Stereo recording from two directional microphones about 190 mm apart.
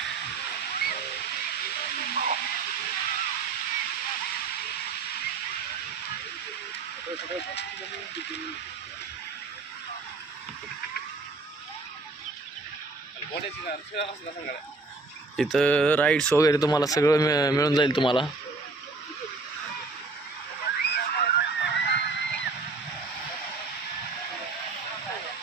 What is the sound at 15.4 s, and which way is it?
Speech, centre (ahead or behind).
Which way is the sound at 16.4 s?
20° left (ahead or behind).